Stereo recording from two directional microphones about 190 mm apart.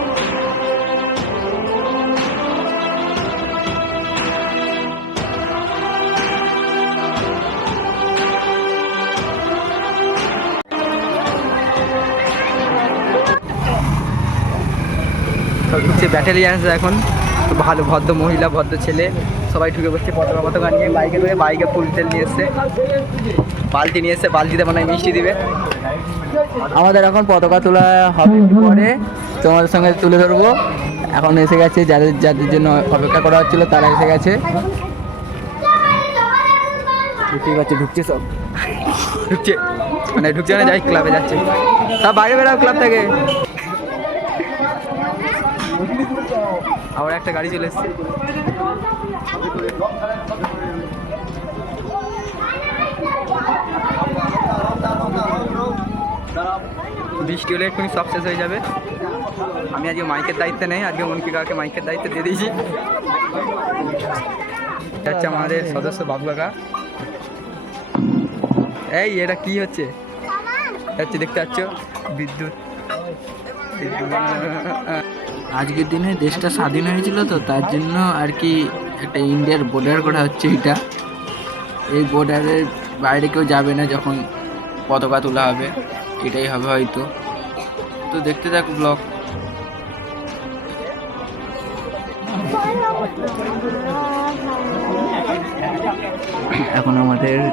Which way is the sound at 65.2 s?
5° left (ahead or behind).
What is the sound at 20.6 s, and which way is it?
Speech, 10° left (ahead or behind).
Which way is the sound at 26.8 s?
55° right (ahead or behind).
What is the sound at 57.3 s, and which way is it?
Speech, 10° left (ahead or behind).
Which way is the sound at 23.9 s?
5° left (ahead or behind).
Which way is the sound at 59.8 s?
5° left (ahead or behind).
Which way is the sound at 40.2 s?
5° right (ahead or behind).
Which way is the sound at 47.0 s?
15° left (ahead or behind).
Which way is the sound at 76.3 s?
5° right (ahead or behind).